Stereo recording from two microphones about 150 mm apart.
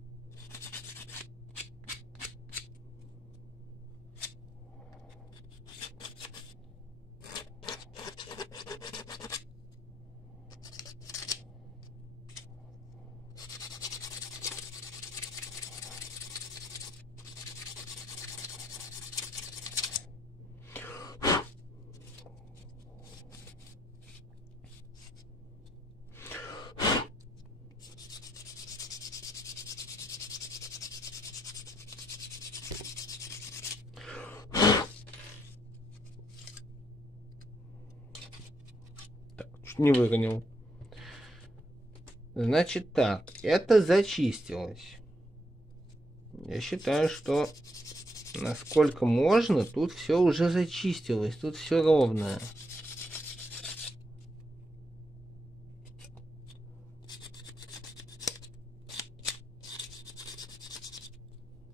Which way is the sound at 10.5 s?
25° left (ahead or behind).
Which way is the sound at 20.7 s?
15° left (ahead or behind).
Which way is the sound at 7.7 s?
25° left (ahead or behind).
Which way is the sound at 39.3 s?
15° left (ahead or behind).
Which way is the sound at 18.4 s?
20° left (ahead or behind).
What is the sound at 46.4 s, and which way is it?
Speech, centre (ahead or behind).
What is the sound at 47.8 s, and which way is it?
Rub, 20° left (ahead or behind).